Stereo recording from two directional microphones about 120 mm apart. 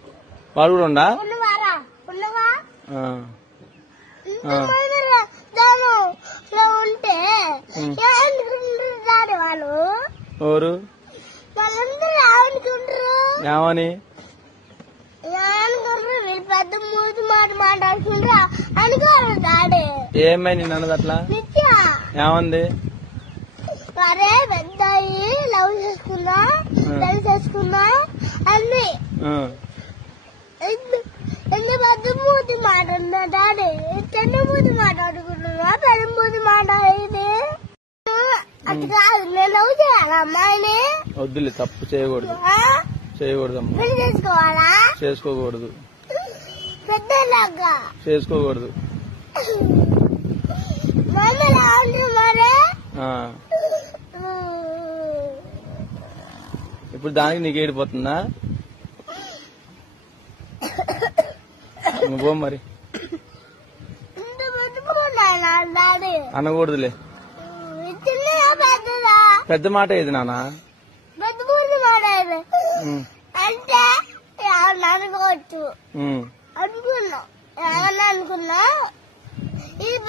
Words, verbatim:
பால் விடுறா ఎవరు ఏమని ఏమై నిన్ను అన్నది అట్లా ఏమంది అరే పెద్దయి లవ్ చేసుకున్నా పెళ్లి చేసుకున్నా అన్ని ఎన్ని పెద్దమూతి మాట ఉన్నా డాడీ చిన్నమూతి మాట్లాడుకున్నా పెద్దమూతి మాట్లాడేది అది కాదు నేను లవ్ చేయాలా అమ్మాయిని వద్దులే తప్పు చేయకూడదు చేయకూడదమ్మా పెళ్లి చేసుకోవాలా చేసుకోకూడదు పెద్దలాగా చేసుకోకూడదు ఇప్పుడు దానికి నీకు ఏడిపోతుందా పో మరి అనకూడదులే పెద్ద మాట ఏది నాన్న అంటే అనుకోవచ్చు అనుకున్నా ఏమన్నా అనుకున్నా ఈ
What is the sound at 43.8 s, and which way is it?
A child's voice, 25° left (ahead or behind).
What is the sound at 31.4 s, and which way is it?
A child's voice, 40° left (ahead or behind).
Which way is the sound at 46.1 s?
25° left (ahead or behind).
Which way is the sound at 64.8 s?
25° left (ahead or behind).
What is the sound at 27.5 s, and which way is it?
A child's voice, 50° left (ahead or behind).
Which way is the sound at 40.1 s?
30° left (ahead or behind).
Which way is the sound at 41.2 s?
5° left (ahead or behind).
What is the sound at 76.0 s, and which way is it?
Speech, 15° left (ahead or behind).